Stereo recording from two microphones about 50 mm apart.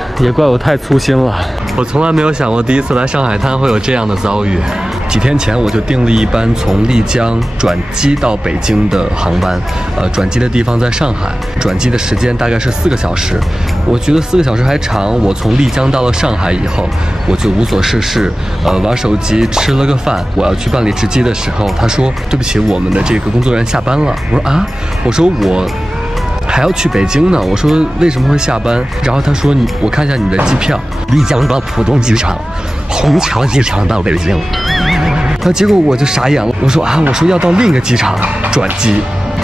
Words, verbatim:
也怪我太粗心了，我从来没有想过第一次来上海滩会有这样的遭遇。几天前我就订了一班从丽江转机到北京的航班，呃，转机的地方在上海，转机的时间大概是四个小时。我觉得四个小时还长，我从丽江到了上海以后，我就无所事事，呃，玩手机，吃了个饭。我要去办理值机的时候，他说对不起，我们的这个工作人员下班了。我说啊，我说我还要去北京呢，我说为什么会下班？然后他说你，我看一下你的机票，丽江到浦东机场，虹桥机场到北京。然后结果我就傻眼了，我说啊，我说要到另一个机场转机。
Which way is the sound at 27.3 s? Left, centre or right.
Centre.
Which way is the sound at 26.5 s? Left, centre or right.
Centre.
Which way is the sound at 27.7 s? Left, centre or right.
Centre.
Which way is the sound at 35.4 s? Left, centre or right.
Centre.